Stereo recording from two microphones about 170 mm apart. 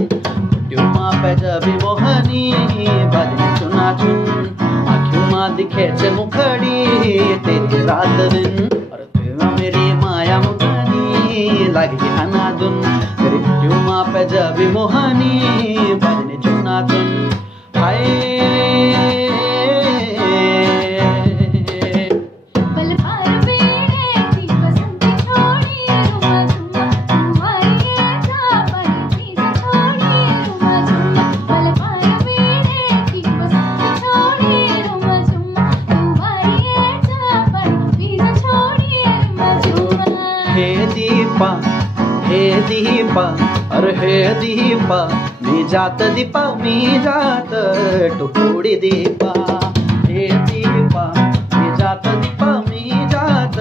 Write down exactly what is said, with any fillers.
Tiuma pejabi bohani bajni chuna chun आँखों दिखे चे मुखड़ी तेरी रात दिन और तू मेरी माया मुखनी लगी अनादुन तेरी ट्यूमा पे जबी मोहनी बजने चुना चुन हाय हे दीपा अरे हे दीपा मी जात दीपा मी जात टुकुडी दीपा हे दीपा मी जात दीपा मी जात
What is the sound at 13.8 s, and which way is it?
Music, 5° right (ahead or behind).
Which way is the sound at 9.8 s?
5° right (ahead or behind).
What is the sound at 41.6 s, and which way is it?
Music, 20° right (ahead or behind).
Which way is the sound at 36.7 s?
20° left (ahead or behind).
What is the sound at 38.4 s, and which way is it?
Music, 20° left (ahead or behind).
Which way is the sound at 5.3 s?
5° right (ahead or behind).